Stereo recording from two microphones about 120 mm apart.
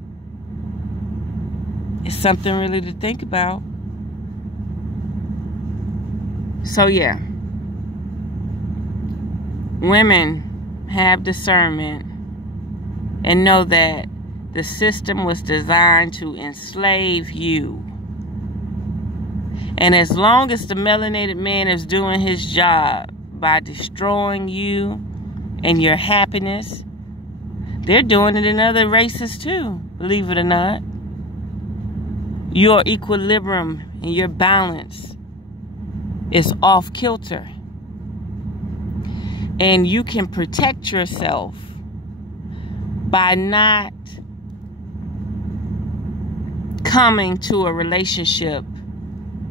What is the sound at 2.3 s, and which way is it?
Speech, 45° left (ahead or behind).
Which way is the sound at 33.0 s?
40° left (ahead or behind).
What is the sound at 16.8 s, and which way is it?
Speech, 45° left (ahead or behind).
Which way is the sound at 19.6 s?
45° left (ahead or behind).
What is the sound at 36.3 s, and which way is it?
Speech, 45° left (ahead or behind).